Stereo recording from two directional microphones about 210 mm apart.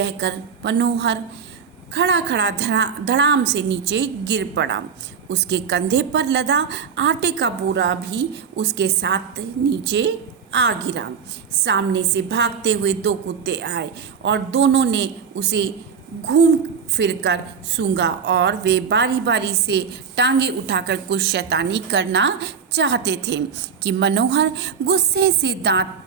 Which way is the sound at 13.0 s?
55° right (ahead or behind).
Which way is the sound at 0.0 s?
55° right (ahead or behind).